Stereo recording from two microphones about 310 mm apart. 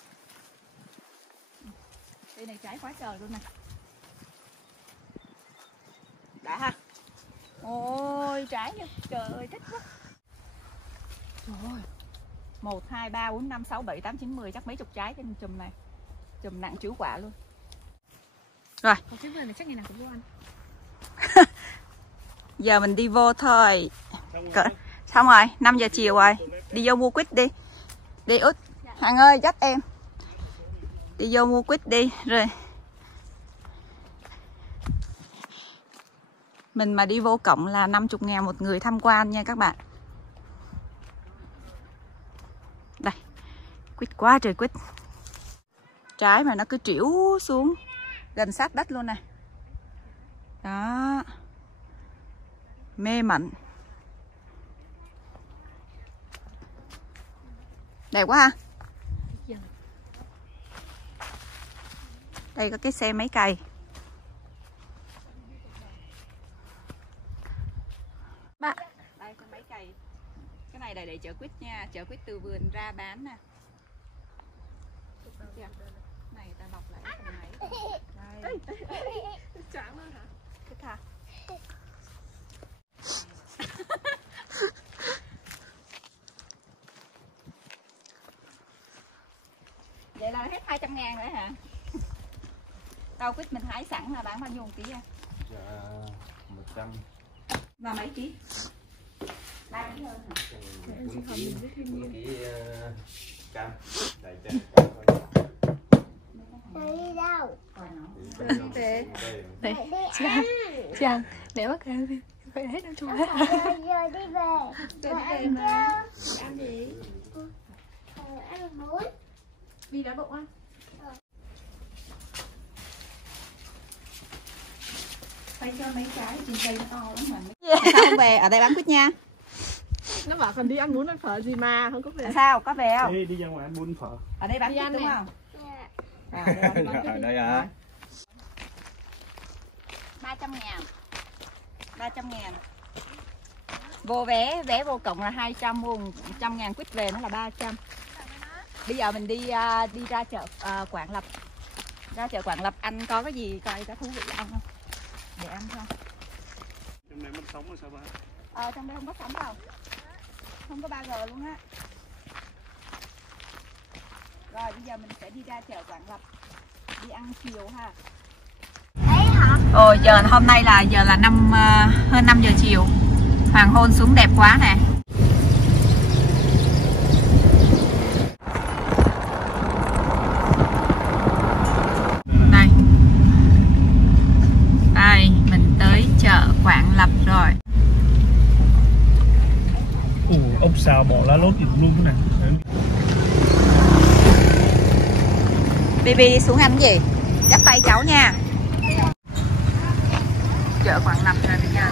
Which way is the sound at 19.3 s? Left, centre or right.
Left.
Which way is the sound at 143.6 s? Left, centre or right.
Centre.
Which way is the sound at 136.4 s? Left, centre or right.
Left.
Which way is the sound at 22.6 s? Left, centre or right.
Centre.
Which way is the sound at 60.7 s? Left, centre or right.
Centre.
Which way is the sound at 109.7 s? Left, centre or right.
Left.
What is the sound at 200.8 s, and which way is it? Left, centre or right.
Vehicle, centre.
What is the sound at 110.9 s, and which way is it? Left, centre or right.
A woman's voice, centre.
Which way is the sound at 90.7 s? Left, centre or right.
Left.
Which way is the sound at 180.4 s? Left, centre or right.
Centre.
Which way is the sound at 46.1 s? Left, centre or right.
Centre.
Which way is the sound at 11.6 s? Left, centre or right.
Centre.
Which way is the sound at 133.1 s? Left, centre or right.
Centre.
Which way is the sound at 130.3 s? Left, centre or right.
Centre.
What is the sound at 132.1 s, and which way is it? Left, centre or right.
Speech, centre.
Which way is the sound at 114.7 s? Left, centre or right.
Centre.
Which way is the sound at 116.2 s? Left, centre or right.
Centre.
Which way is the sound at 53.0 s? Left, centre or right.
Centre.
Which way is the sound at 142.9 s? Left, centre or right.
Centre.